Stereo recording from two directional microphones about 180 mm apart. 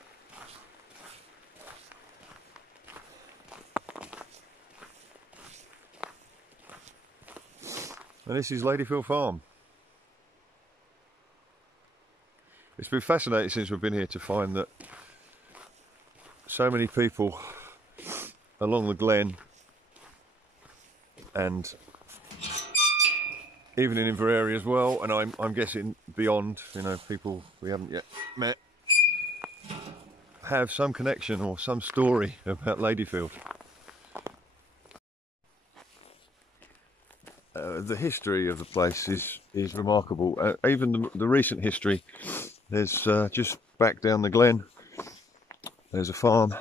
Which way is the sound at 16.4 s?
10° right (ahead or behind).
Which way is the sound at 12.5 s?
10° right (ahead or behind).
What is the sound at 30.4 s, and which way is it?
Speech, 10° right (ahead or behind).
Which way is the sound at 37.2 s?
15° left (ahead or behind).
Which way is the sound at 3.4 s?
5° right (ahead or behind).